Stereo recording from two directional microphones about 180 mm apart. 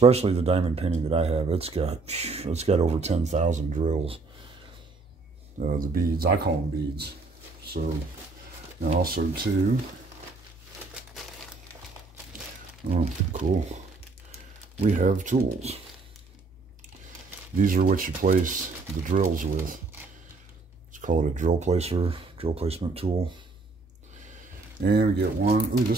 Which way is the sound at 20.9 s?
45° right (ahead or behind).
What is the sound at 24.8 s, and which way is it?
Speech, 65° right (ahead or behind).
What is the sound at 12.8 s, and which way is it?
Speech, 40° right (ahead or behind).